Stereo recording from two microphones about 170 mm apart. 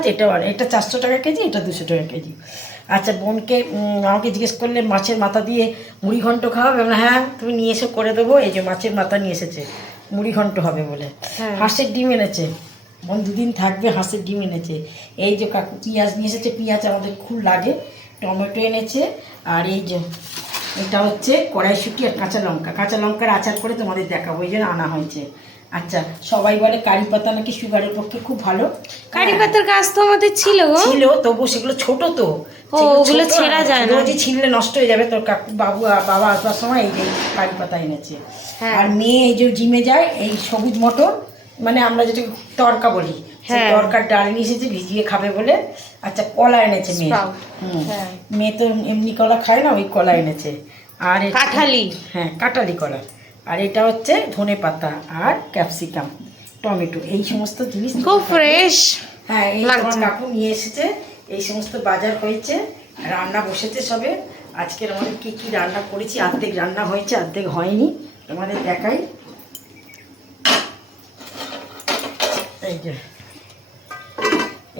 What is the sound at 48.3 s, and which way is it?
A woman's voice, 35° left (ahead or behind).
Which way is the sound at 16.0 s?
20° left (ahead or behind).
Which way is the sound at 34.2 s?
15° left (ahead or behind).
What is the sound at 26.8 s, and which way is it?
A woman's voice, 40° left (ahead or behind).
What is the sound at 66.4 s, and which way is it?
A woman's voice, 15° left (ahead or behind).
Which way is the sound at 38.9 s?
40° left (ahead or behind).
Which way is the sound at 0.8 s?
Centre (ahead or behind).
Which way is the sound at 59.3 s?
20° left (ahead or behind).